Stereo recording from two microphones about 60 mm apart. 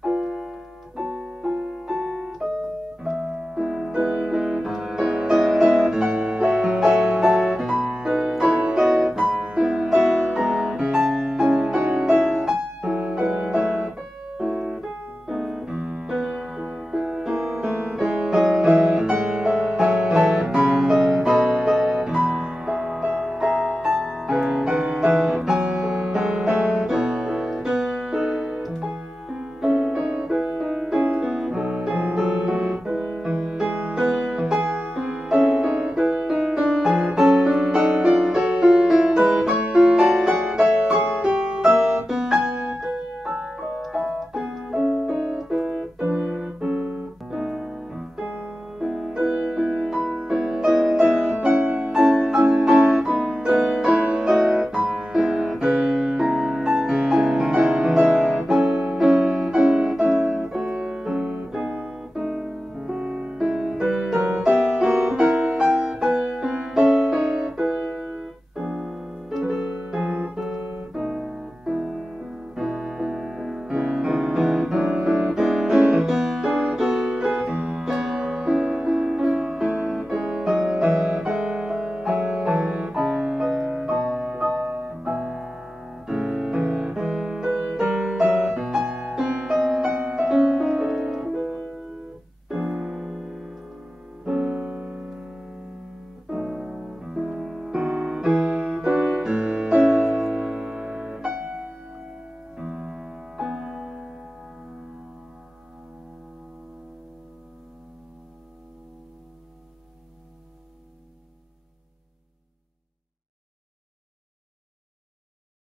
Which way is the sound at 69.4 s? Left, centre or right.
Centre.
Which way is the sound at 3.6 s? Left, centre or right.
Centre.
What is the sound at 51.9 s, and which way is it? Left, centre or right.
Music, centre.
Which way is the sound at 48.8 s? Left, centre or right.
Centre.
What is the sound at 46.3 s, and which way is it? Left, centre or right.
Keyboard, centre.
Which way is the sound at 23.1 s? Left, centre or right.
Centre.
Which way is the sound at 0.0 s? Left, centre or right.
Centre.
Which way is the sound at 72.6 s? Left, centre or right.
Centre.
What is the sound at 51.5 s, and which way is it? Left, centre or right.
Music, right.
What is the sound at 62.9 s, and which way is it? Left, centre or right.
Music, centre.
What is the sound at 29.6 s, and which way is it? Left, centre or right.
Music, centre.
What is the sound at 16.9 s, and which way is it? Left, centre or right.
Music, centre.